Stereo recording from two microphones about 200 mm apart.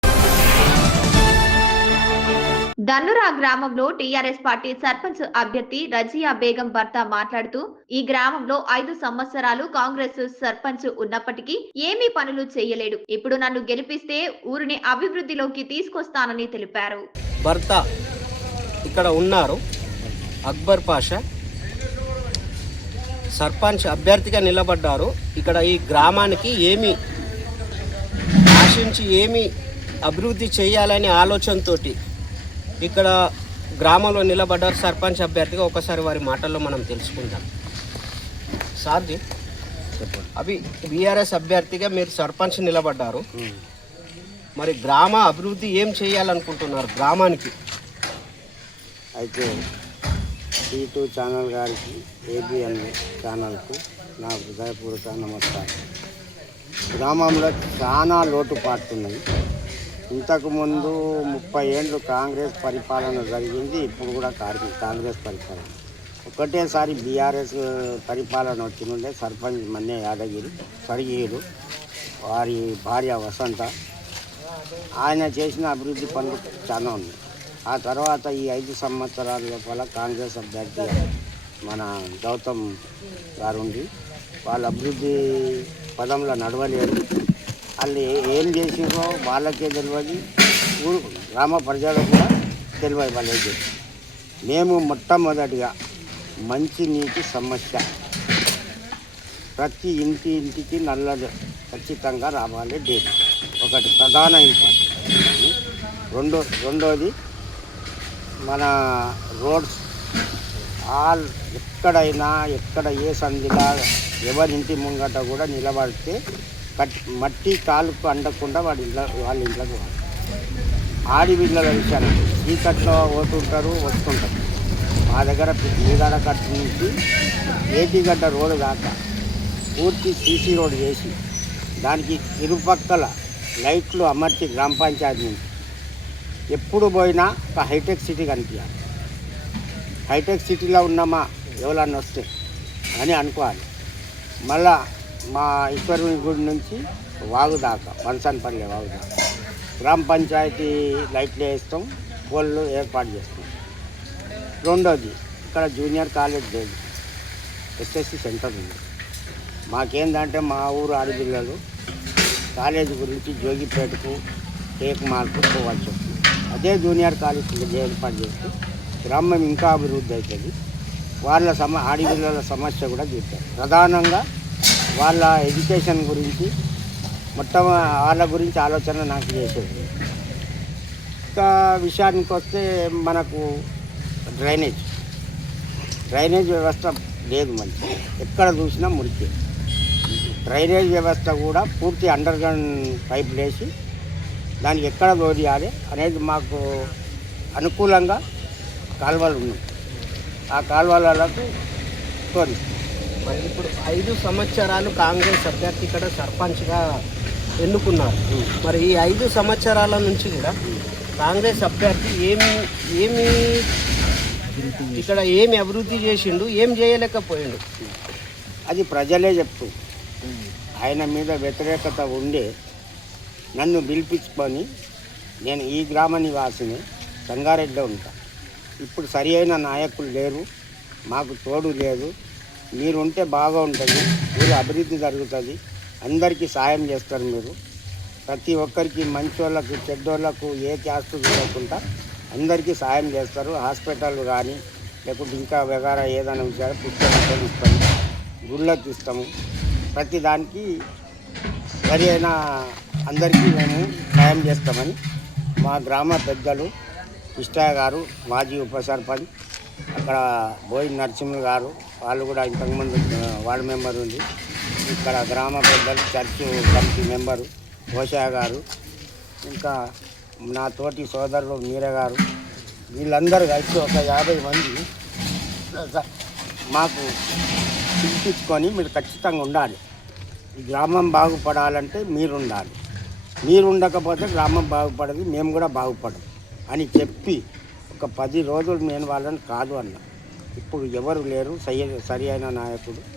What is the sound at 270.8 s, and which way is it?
Speech, 10° right (ahead or behind).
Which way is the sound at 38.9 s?
5° left (ahead or behind).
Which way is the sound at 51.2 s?
15° right (ahead or behind).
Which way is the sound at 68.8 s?
15° right (ahead or behind).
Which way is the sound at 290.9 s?
10° right (ahead or behind).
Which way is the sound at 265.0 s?
10° right (ahead or behind).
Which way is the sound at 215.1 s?
5° left (ahead or behind).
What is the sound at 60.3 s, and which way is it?
Speech, 15° right (ahead or behind).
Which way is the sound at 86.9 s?
35° left (ahead or behind).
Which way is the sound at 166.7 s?
10° right (ahead or behind).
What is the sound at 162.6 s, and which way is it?
Speech, 15° right (ahead or behind).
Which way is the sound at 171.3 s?
10° right (ahead or behind).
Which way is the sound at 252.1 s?
10° right (ahead or behind).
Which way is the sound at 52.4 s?
50° right (ahead or behind).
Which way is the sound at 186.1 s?
10° right (ahead or behind).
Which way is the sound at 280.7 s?
10° right (ahead or behind).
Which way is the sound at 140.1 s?
15° right (ahead or behind).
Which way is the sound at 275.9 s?
Centre (ahead or behind).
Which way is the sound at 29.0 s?
10° left (ahead or behind).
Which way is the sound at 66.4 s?
10° right (ahead or behind).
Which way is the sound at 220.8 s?
10° right (ahead or behind).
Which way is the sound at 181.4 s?
15° right (ahead or behind).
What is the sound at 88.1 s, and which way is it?
Speech, 30° left (ahead or behind).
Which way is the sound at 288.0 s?
10° right (ahead or behind).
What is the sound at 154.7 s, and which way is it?
Speech, 10° right (ahead or behind).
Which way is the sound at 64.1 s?
15° right (ahead or behind).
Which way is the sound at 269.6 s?
15° right (ahead or behind).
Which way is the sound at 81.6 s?
10° right (ahead or behind).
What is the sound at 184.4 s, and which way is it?
Speech, 10° right (ahead or behind).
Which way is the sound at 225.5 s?
10° right (ahead or behind).